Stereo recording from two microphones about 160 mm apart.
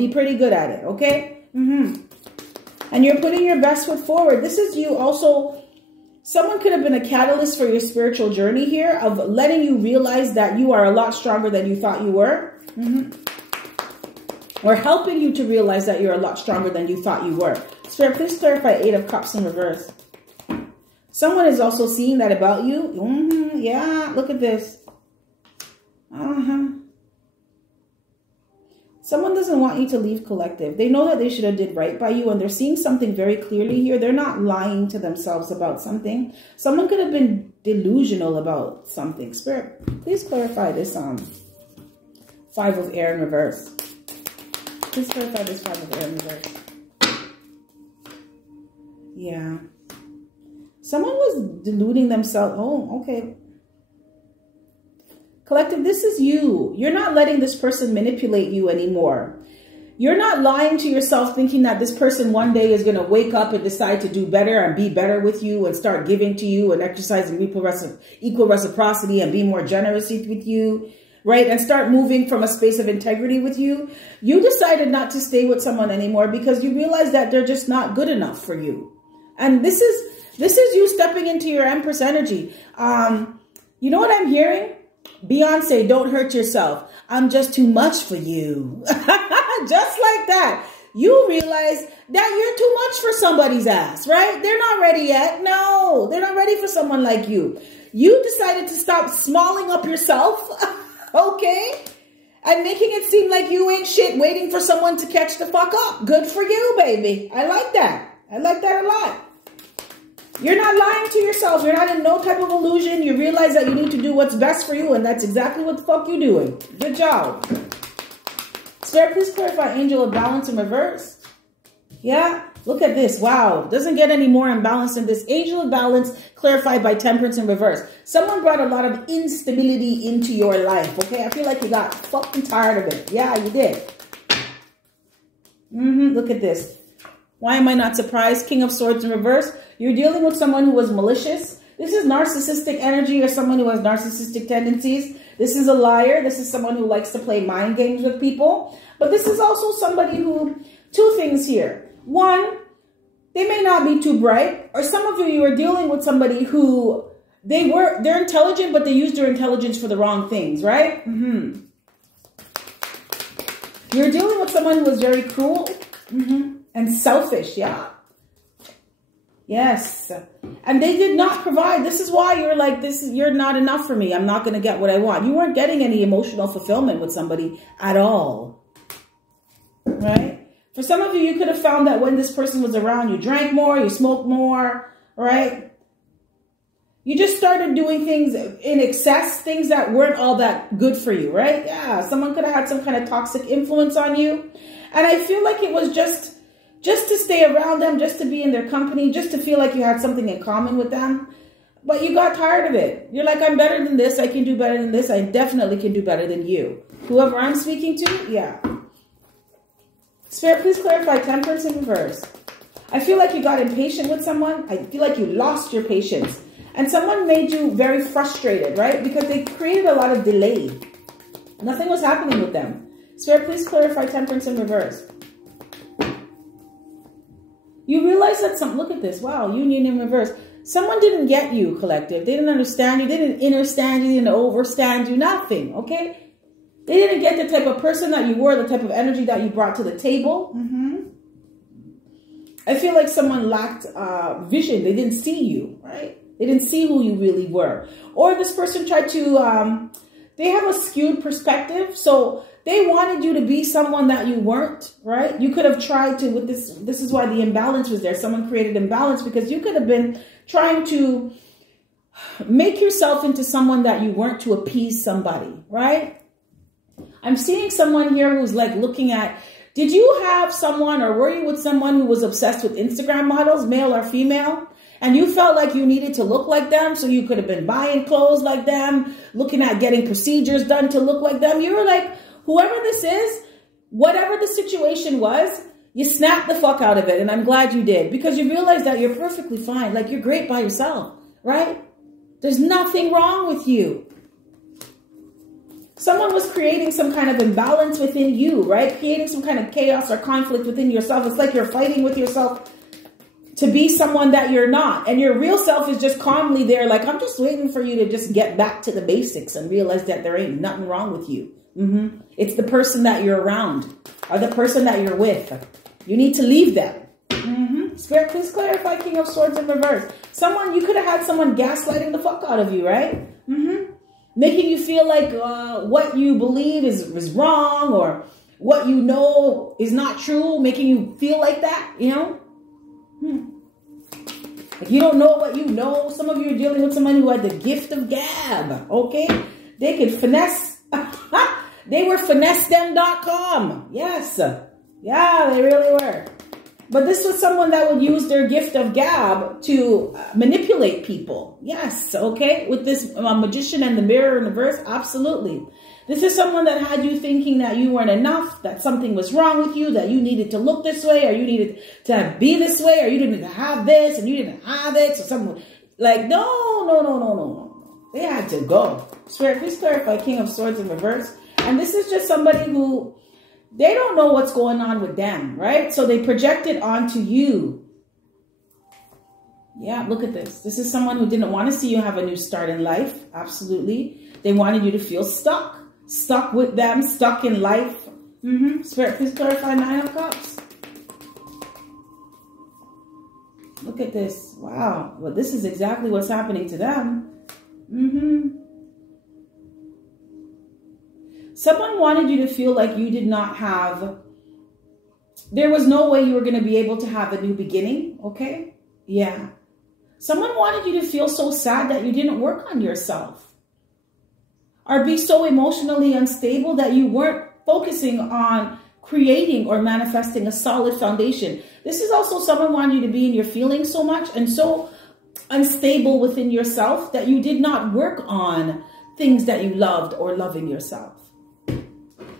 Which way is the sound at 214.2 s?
35° right (ahead or behind).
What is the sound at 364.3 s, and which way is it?
Speech, 10° left (ahead or behind).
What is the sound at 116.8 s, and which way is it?
Speech, 45° right (ahead or behind).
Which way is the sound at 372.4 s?
35° right (ahead or behind).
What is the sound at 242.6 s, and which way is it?
Speech, 35° right (ahead or behind).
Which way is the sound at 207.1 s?
35° right (ahead or behind).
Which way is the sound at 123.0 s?
40° right (ahead or behind).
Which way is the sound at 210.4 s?
30° right (ahead or behind).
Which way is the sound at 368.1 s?
35° right (ahead or behind).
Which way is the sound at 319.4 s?
30° right (ahead or behind).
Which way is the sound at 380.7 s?
35° right (ahead or behind).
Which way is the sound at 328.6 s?
40° right (ahead or behind).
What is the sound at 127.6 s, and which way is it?
A woman's voice, 40° right (ahead or behind).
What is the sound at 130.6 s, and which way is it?
A woman's voice, 25° right (ahead or behind).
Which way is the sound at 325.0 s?
35° right (ahead or behind).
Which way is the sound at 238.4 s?
30° right (ahead or behind).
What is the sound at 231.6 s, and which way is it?
Speech, 20° right (ahead or behind).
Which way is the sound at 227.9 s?
30° right (ahead or behind).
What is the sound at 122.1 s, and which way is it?
Speech, 20° right (ahead or behind).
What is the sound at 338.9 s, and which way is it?
A woman's voice, 35° right (ahead or behind).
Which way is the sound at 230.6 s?
20° left (ahead or behind).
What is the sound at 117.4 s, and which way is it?
Tap, 25° right (ahead or behind).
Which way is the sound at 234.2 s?
45° right (ahead or behind).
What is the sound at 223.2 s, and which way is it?
A woman's voice, 30° right (ahead or behind).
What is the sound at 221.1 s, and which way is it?
Music, 25° right (ahead or behind).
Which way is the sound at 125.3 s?
25° right (ahead or behind).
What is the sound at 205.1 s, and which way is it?
Speech, 40° right (ahead or behind).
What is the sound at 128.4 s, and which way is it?
A woman's voice, 20° right (ahead or behind).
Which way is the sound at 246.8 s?
30° right (ahead or behind).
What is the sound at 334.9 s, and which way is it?
A woman's voice, 30° right (ahead or behind).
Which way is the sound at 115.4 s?
25° right (ahead or behind).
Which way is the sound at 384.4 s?
35° right (ahead or behind).